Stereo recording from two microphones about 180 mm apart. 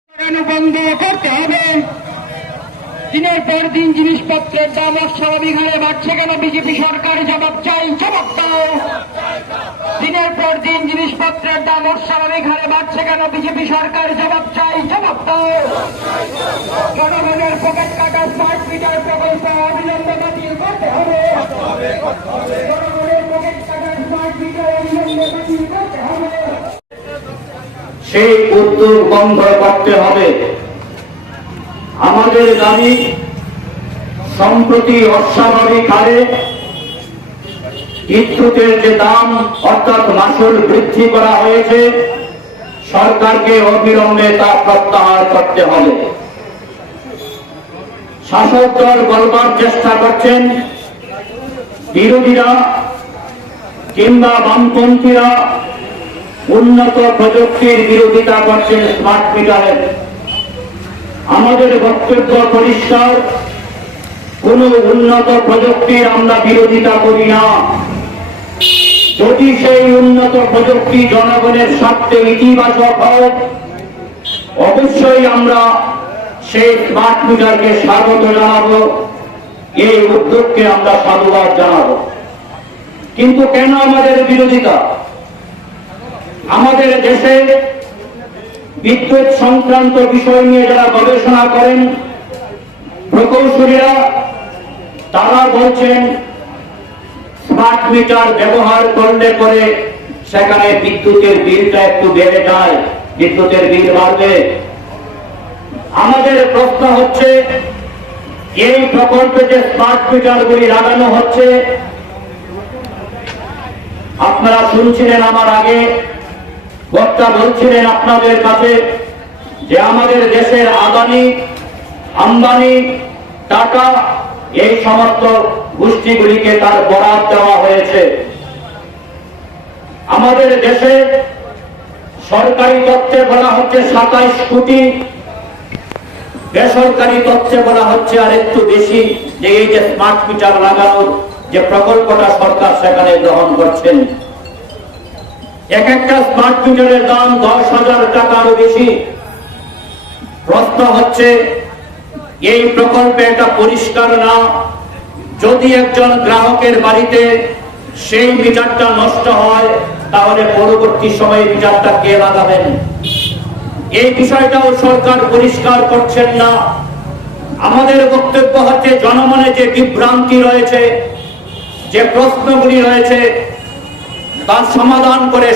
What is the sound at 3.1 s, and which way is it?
A man's voice, 50° right (ahead or behind).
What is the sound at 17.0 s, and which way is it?
Speech, 60° right (ahead or behind).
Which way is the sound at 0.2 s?
45° right (ahead or behind).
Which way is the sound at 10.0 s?
55° right (ahead or behind).